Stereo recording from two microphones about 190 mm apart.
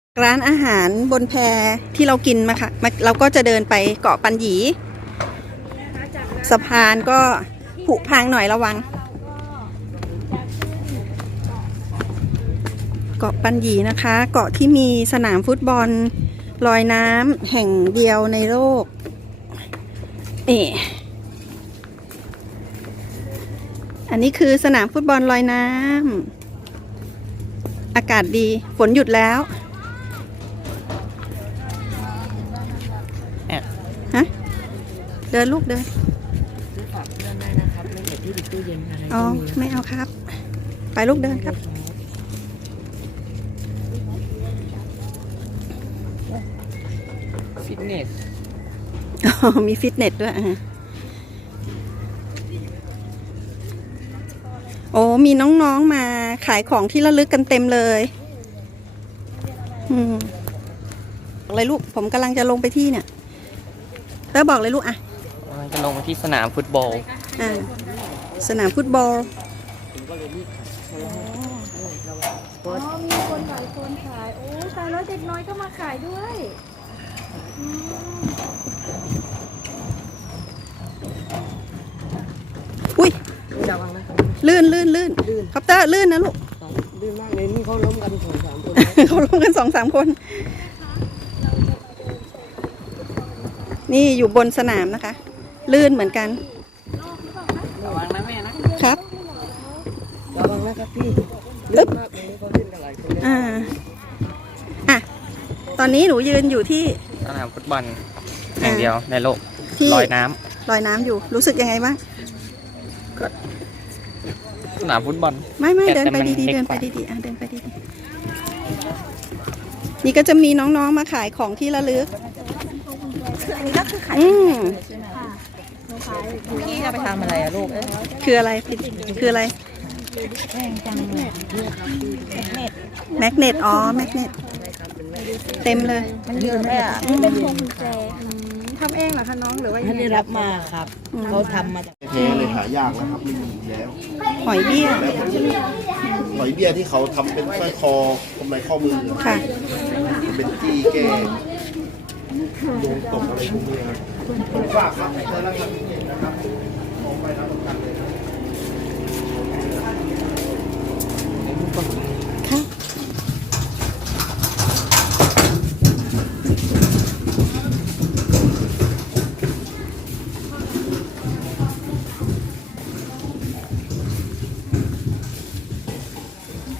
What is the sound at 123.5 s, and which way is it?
Speech, 10° right (ahead or behind).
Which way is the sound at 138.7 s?
55° right (ahead or behind).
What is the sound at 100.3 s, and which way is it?
Vehicle, 35° right (ahead or behind).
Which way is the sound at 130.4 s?
45° right (ahead or behind).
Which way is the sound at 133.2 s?
15° right (ahead or behind).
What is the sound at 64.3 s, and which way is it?
Speech, 5° right (ahead or behind).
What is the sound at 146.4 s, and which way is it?
Speech, 50° right (ahead or behind).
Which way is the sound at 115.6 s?
5° right (ahead or behind).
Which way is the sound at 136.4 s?
15° right (ahead or behind).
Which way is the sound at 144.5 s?
5° right (ahead or behind).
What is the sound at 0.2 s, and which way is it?
A woman's voice, 5° right (ahead or behind).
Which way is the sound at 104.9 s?
5° right (ahead or behind).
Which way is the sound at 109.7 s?
20° right (ahead or behind).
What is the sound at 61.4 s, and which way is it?
Speech, centre (ahead or behind).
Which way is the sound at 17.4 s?
25° right (ahead or behind).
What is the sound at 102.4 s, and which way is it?
Speech, 65° right (ahead or behind).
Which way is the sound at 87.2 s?
40° left (ahead or behind).